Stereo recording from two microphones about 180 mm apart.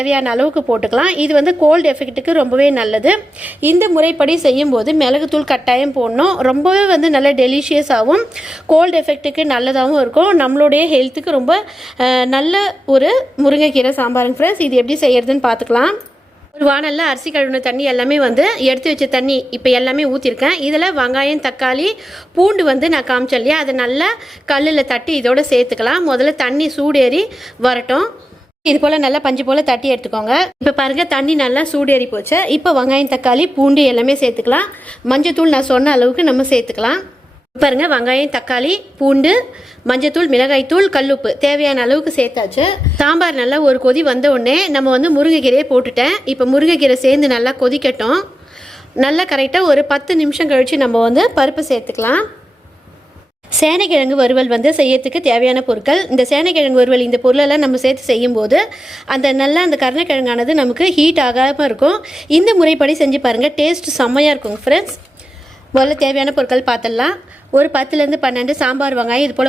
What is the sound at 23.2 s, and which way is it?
A woman's voice, centre (ahead or behind).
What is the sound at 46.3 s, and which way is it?
A woman's voice, centre (ahead or behind).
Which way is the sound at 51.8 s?
10° left (ahead or behind).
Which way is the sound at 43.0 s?
Centre (ahead or behind).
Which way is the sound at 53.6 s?
Centre (ahead or behind).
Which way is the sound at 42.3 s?
30° left (ahead or behind).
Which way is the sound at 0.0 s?
5° right (ahead or behind).